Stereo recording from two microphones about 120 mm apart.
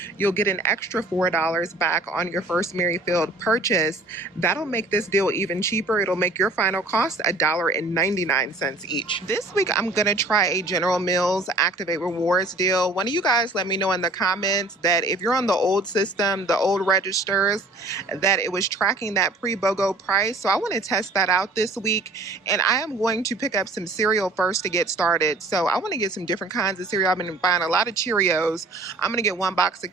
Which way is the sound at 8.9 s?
40° left (ahead or behind).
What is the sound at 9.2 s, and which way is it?
Speech, 25° left (ahead or behind).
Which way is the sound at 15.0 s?
30° left (ahead or behind).